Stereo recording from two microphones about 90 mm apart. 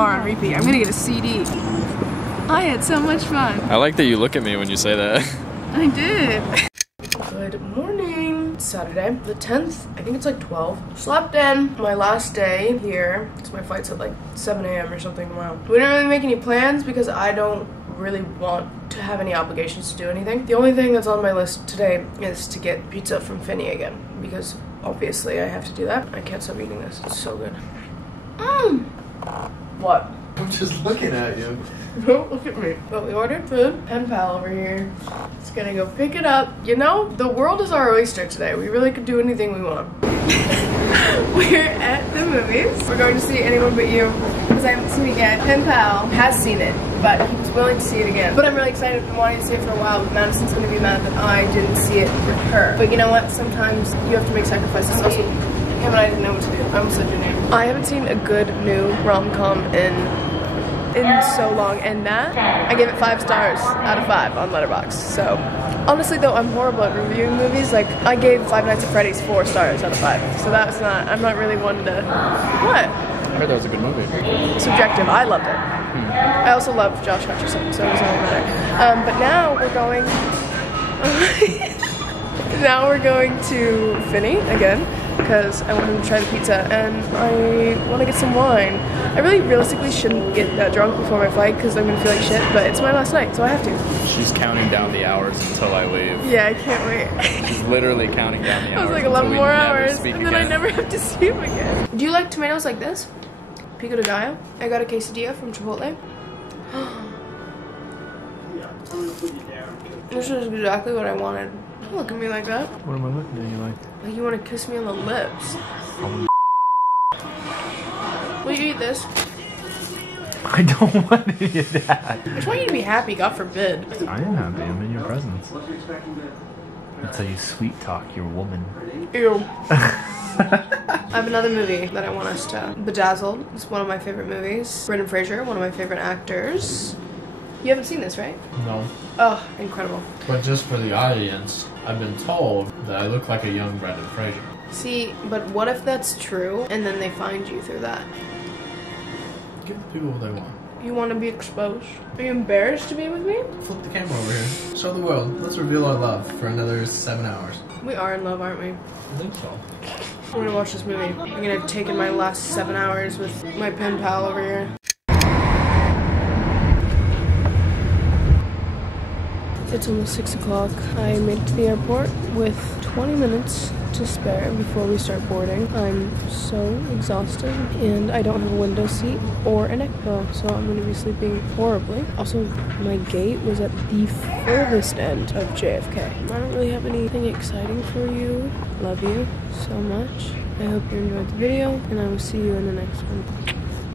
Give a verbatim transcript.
On repeat. I'm gonna get a C D. I had so much fun. I like that you look at me when you say that. I did. Good morning. It's Saturday, the tenth. I think it's like twelve. Slept in. My last day here. So my flight's at like seven A M or something. Wow. We didn't really make any plans because I don't really want to have any obligations to do anything. The only thing that's on my list today is to get pizza from Finney again because obviously I have to do that. I can't stop eating this. It's so good. Mmm. What? I'm just looking at you. Don't look at me. But we ordered food. Pen pal over here. It's gonna go pick it up. You know, the world is our oyster today. We really could do anything we want. We're at the movies. We're going to see Anyone But You because I haven't seen it yet. Pen pal has seen it, but he was willing to see it again. But I'm really excited. I've been wanting to see it for a while, but Madison's gonna be mad that I didn't see it with her. But you know what? Sometimes you have to make sacrifices. Also, him and I didn't know what to do. I almost said your name. I haven't seen a good new rom-com in in so long, and that I gave it five stars out of five on Letterboxd. So honestly though, I'm horrible at reviewing movies. Like I gave Five Nights at Freddy's four stars out of five. So that's not, I'm not really one to, what? I heard that was a good movie. Subjective, I loved it. Hmm. I also love Josh Hutcherson, so it doesn't really matter. Um, but now we're going, now we're going to Finney again, because I want him to try the pizza and I want to get some wine. I really realistically shouldn't get that drunk before my flight because I'm going to feel like shit, but it's my last night, so I have to. She's counting down the hours until I leave. Yeah, I can't wait. She's literally counting down the hours. I was like eleven more hours, and then again. I never have to see him again. Do you like tomatoes like this? Pico de gallo. I got a quesadilla from Chipotle. This is exactly what I wanted. Don't look at me like that. What am I looking at you like? Like you want to kiss me on the lips. Um, Will you eat this? I don't want to eat that. I just want you to be happy, God forbid. I am happy, I'm in your presence. That's how you sweet talk your woman. Ew. I have another movie that I want us to Bedazzled. It's one of my favorite movies. Brendan Fraser, one of my favorite actors. You haven't seen this, right? No. Oh, incredible. But just for the audience, I've been told that I look like a young Brendan Fraser. See, but what if that's true and then they find you through that? Give the people what they want. You want to be exposed? Are you embarrassed to be with me? Flip the camera over here. Show the world. Let's reveal our love for another seven hours. We are in love, aren't we? I think so. We're gonna watch this movie. I'm gonna take in my last seven hours with my pen pal over here. It's almost six o'clock. I made it to the airport with twenty minutes to spare before we start boarding. I'm so exhausted and I don't have a window seat or a neck pillow, so I'm going to be sleeping horribly. Also, my gate was at the furthest end of J F K. I don't really have anything exciting for you. Love you so much. I hope you enjoyed the video and I will see you in the next one.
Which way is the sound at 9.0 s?
Centre (ahead or behind).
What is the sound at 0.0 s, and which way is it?
Speech, 5° left (ahead or behind).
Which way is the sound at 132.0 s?
15° right (ahead or behind).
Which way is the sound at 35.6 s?
20° left (ahead or behind).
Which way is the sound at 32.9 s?
10° left (ahead or behind).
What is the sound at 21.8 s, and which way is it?
Speech, centre (ahead or behind).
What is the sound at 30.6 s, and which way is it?
Speech, 20° right (ahead or behind).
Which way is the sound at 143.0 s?
20° right (ahead or behind).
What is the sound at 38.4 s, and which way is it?
Speech, 10° left (ahead or behind).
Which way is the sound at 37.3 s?
10° right (ahead or behind).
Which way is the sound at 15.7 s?
Centre (ahead or behind).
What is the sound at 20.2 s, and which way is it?
Speech, 10° left (ahead or behind).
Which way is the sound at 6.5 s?
Centre (ahead or behind).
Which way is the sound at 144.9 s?
5° left (ahead or behind).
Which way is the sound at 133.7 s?
5° right (ahead or behind).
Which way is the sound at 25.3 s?
15° left (ahead or behind).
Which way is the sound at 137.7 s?
15° right (ahead or behind).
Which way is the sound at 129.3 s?
20° left (ahead or behind).